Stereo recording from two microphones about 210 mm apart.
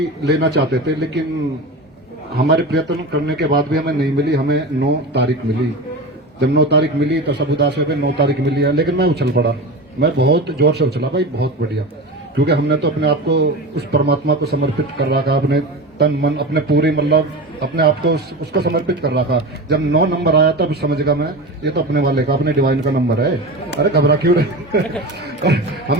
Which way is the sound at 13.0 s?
55° right (ahead or behind).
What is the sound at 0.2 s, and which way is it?
A man's voice, 55° right (ahead or behind).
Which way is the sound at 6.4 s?
50° right (ahead or behind).